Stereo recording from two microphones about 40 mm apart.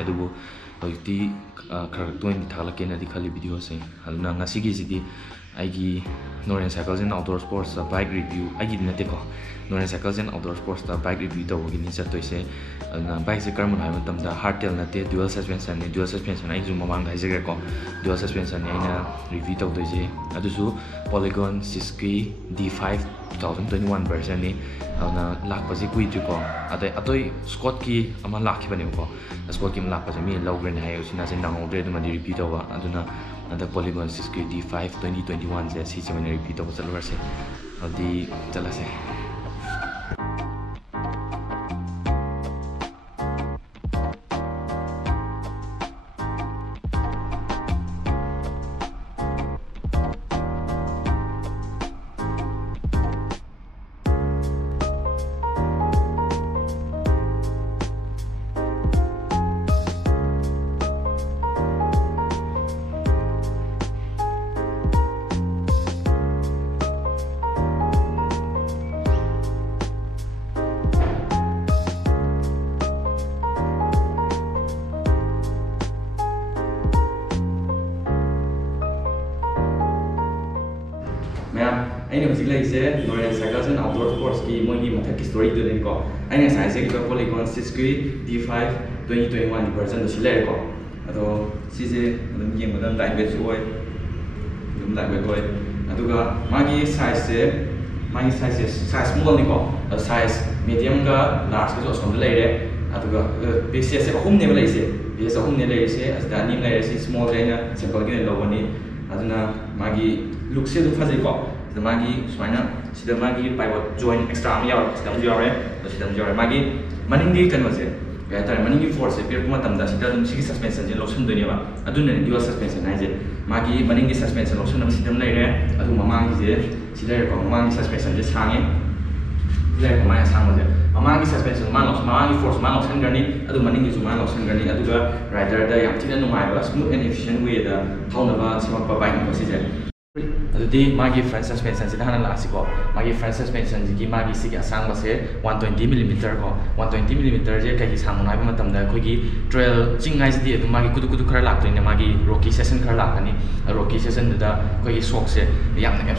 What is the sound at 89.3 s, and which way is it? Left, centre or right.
A man's voice, centre.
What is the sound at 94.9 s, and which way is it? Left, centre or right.
A man's voice, centre.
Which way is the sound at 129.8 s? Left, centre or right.
Left.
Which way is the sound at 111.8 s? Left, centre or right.
Left.